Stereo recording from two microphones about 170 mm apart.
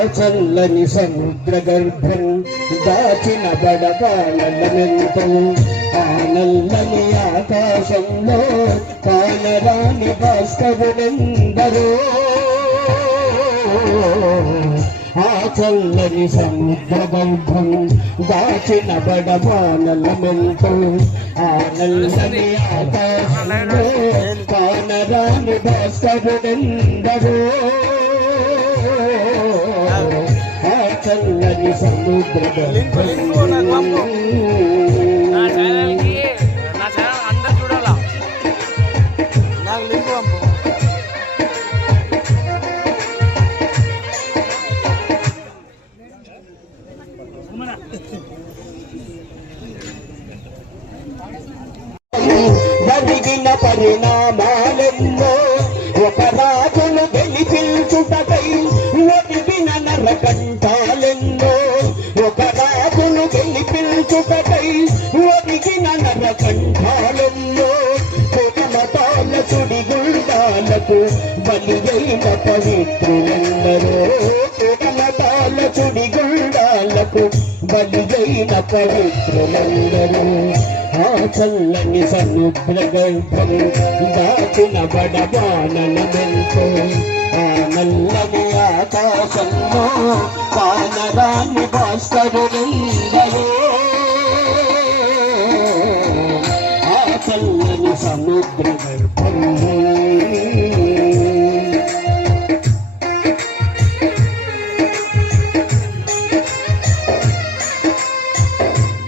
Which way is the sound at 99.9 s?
55° left (ahead or behind).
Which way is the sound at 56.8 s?
60° left (ahead or behind).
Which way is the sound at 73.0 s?
55° left (ahead or behind).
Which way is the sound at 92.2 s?
25° right (ahead or behind).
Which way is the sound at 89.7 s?
15° left (ahead or behind).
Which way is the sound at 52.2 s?
55° left (ahead or behind).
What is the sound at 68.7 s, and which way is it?
Music, 55° left (ahead or behind).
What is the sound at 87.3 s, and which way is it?
Music, 60° left (ahead or behind).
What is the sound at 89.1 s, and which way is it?
Music, 40° left (ahead or behind).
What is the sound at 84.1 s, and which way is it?
Music, 55° left (ahead or behind).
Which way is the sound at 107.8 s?
55° left (ahead or behind).